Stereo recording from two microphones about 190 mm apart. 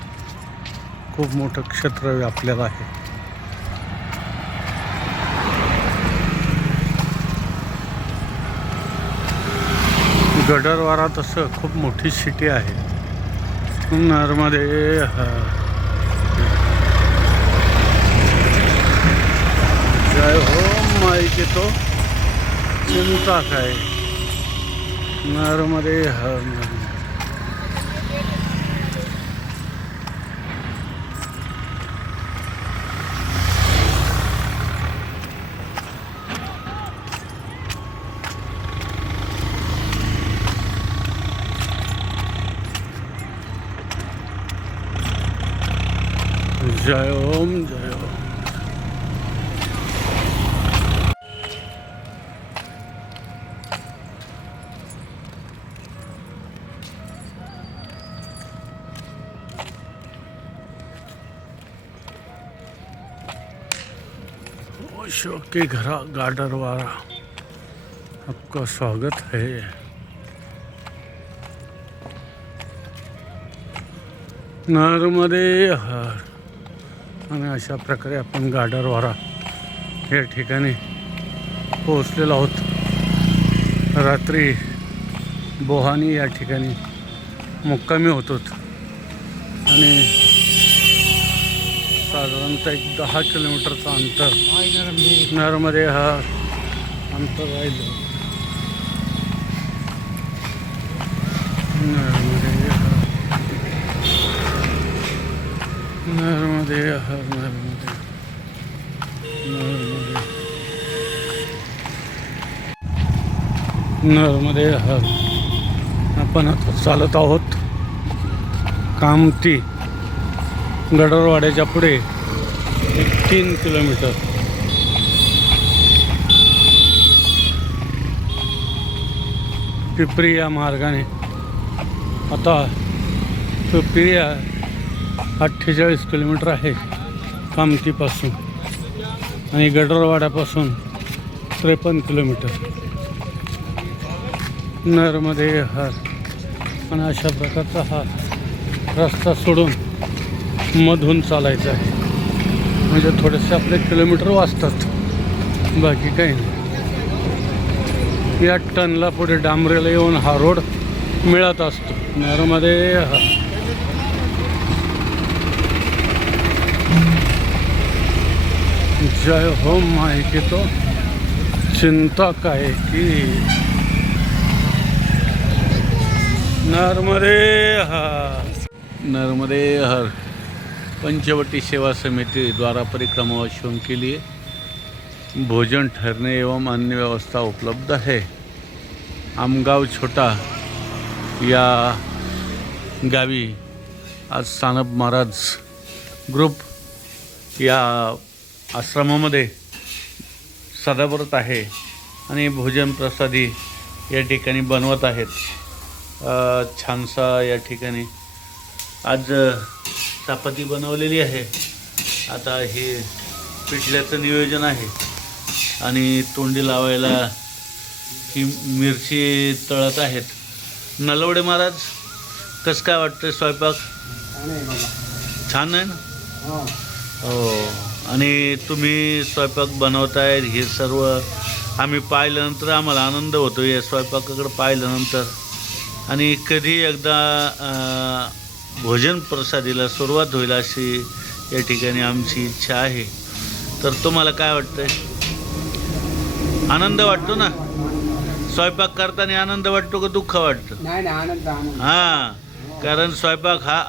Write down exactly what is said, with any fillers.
खूप मोठं क्षेत्र व्यापलेलं आहे. गडरवारा तसं खूप मोठी सिटी आहे. नरमध्ये जय हो माई के तो चिंता काय. नरमध्ये जय ओम जय ओम. ओशो के घरा गाडरवारा आपका स्वागत है. नरमध्ये हर आणि अशा प्रकारे आपण गाडरवारा या ठिकाणी पोहोचलेलो आहोत. रात्री बोहानी या ठिकाणी मुक्कामी होतो आणि साधारणतः एक दहा किलोमीटरचं अंतर नरमध्ये हा अंतर राहिलं. नरमध्ये नर्मदे हर नर्मदे नर्मदे नर्मदे हर. आपण आता चालत आहोत कामठी गडरवाड्याच्या पुढे एक तीन किलोमीटर. पिपरी या मार्गाने आता पिपरी अठ्ठेचाळीस किलोमीटर आहे कामठीपासून आणि गडरवाड्यापासून त्रेपन्न किलोमीटर. नरमध्ये हर आणि अशा प्रकारचा हा रस्ता सोडून मधून चालायचा आहे म्हणजे थोडेसे आपले किलोमीटर वाचतात, बाकी काही नाही. या टनला पुढे डांबरेला येऊन हा रोड मिळत असतो. नरमध्ये हर. जय हो माई के तो चिंता काय की. नर्मदे हर. नर्मदे हर. पंचवटी सेवा समिति द्वारा परिक्रमावासियों के लिए भोजन ठहरने एवं अन्य व्यवस्था उपलब्ध है. आमगाव छोटा या गावी आज सानप महाराज ग्रुप या आश्रमामध्ये सदाव्रत आहे आणि भोजन प्रसादी या ठिकाणी बनवत आहेत. छानसा या ठिकाणी आज चपाती बनवलेली आहे. आता हे पिठल्याचं नियोजन आहे आणि तोंडी लावायला ही मिरची तळत आहेत. नलवडे महाराज, कसं काय वाटतं स्वयंपाक? छान आहे ना? हो. आणि तुम्ही स्वयंपाक बनवताय हे सर्व आम्ही पाहिल्यानंतर आम्हाला आनंद होतो या स्वयंपाकाकडे पाहिल्यानंतर. आणि कधी एकदा भोजन प्रसादीला सुरुवात होईल अशी या ठिकाणी आमची इच्छा आहे. तर तुम्हाला काय वाटतंय? आनंद वाटतो ना स्वयंपाक करताना? आनंद वाटतो का दुःख वाटतं? नाही नाही, आनंद. आनंद. हां, कारण स्वयंपाक हा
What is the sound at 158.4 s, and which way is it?
Speech, 15° left (ahead or behind).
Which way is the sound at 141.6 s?
40° left (ahead or behind).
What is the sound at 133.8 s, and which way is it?
Speech, 25° left (ahead or behind).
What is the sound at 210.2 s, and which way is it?
Sizzle, centre (ahead or behind).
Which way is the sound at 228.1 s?
15° left (ahead or behind).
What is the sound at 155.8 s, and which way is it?
Speech, 20° left (ahead or behind).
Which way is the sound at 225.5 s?
10° left (ahead or behind).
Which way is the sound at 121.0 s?
25° left (ahead or behind).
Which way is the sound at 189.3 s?
10° left (ahead or behind).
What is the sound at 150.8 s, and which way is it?
Speech, 30° left (ahead or behind).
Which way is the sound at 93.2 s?
5° left (ahead or behind).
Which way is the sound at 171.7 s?
25° left (ahead or behind).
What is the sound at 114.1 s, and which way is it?
Speech, 25° left (ahead or behind).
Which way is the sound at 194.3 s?
15° left (ahead or behind).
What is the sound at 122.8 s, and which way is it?
Vehicle, 40° right (ahead or behind).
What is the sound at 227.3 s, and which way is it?
Sizzle, 5° right (ahead or behind).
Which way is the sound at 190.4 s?
45° left (ahead or behind).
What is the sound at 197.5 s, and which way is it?
Speech, 5° left (ahead or behind).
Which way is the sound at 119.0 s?
25° left (ahead or behind).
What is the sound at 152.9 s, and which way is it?
Speech, 25° left (ahead or behind).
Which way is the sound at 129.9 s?
15° left (ahead or behind).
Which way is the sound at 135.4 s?
20° left (ahead or behind).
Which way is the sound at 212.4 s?
10° left (ahead or behind).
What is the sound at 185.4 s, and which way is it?
Speech, 10° left (ahead or behind).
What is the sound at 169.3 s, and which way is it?
Speech, 10° left (ahead or behind).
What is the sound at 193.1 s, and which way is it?
A man's voice, 30° left (ahead or behind).